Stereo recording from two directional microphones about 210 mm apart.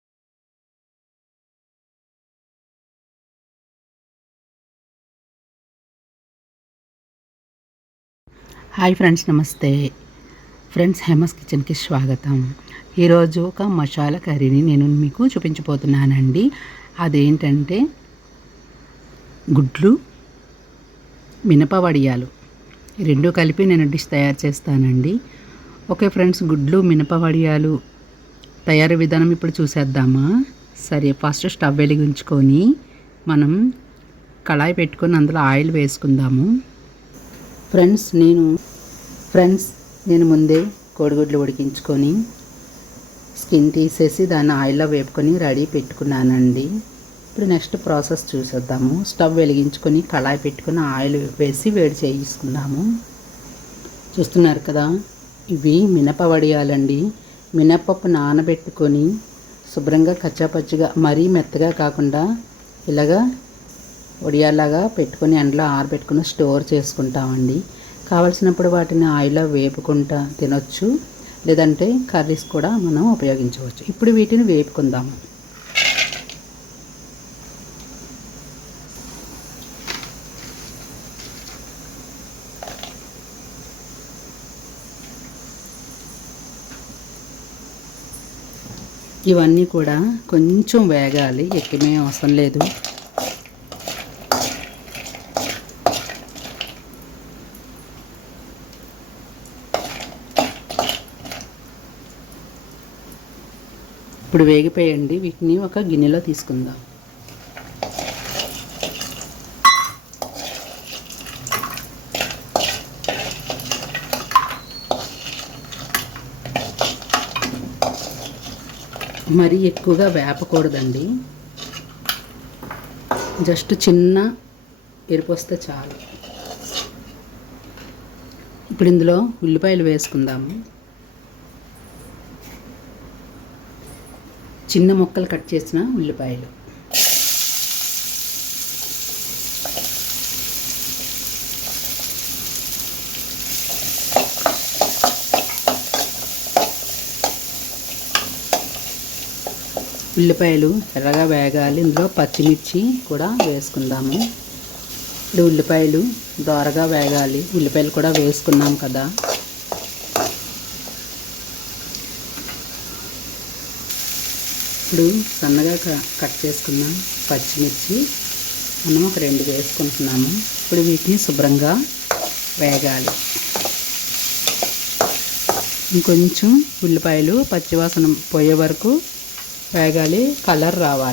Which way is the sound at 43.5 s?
15° left (ahead or behind).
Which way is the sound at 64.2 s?
20° left (ahead or behind).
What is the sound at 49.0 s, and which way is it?
Speech, 20° left (ahead or behind).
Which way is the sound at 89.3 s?
30° left (ahead or behind).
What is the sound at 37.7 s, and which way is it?
Speech, 20° left (ahead or behind).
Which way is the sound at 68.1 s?
25° left (ahead or behind).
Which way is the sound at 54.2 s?
25° left (ahead or behind).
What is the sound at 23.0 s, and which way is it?
Speech, centre (ahead or behind).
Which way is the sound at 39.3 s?
10° left (ahead or behind).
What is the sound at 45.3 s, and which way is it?
Speech, 15° left (ahead or behind).